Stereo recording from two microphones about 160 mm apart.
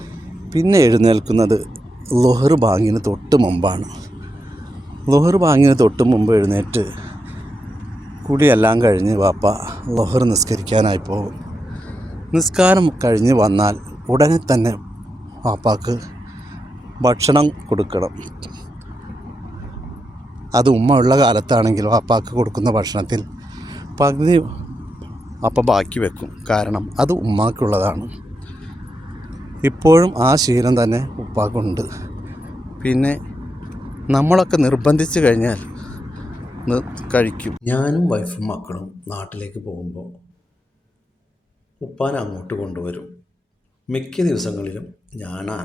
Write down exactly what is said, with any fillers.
പിന്നെ എഴുന്നേൽക്കുന്നത് ളുഹർ ബാങ്കിന് തൊട്ട് മുമ്പാണ്. ളുഹർ ബാങ്കിന് തൊട്ട് മുമ്പ് എഴുന്നേറ്റ് കുടിയെല്ലാം കഴിഞ്ഞ് വാപ്പ ളുഹർ നിസ്കരിക്കാനായി പോകും. നിസ്കാരം കഴിഞ്ഞ് വന്നാൽ ഉടനെ തന്നെ വാപ്പാക്ക് ഭക്ഷണം കൊടുക്കണം. അത് ഉമ്മ ഉള്ള കാലത്താണെങ്കിൽ വാപ്പാക്ക് കൊടുക്കുന്ന ഭക്ഷണത്തിൽ പകുതി വാപ്പ ബാക്കി വെക്കും. കാരണം അത് ഉമ്മാക്കുള്ളതാണ്. ഇപ്പോഴും ആ ശീലം തന്നെ ഉപ്പാക്കുണ്ട്. പിന്നെ നമ്മളൊക്കെ നിർബന്ധിച്ച് കഴിഞ്ഞാൽ കഴിക്കും. ഞാനും വൈഫും മക്കളും നാട്ടിലേക്ക് പോകുമ്പോൾ ഉപ്പാനെ അങ്ങോട്ട് കൊണ്ടുവരും. മിക്ക ദിവസങ്ങളിലും ഞാനാണ്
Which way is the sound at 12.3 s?
Centre (ahead or behind).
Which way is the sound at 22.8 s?
25° right (ahead or behind).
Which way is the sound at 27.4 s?
15° right (ahead or behind).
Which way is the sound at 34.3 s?
5° left (ahead or behind).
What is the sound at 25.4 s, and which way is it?
Speech, 5° right (ahead or behind).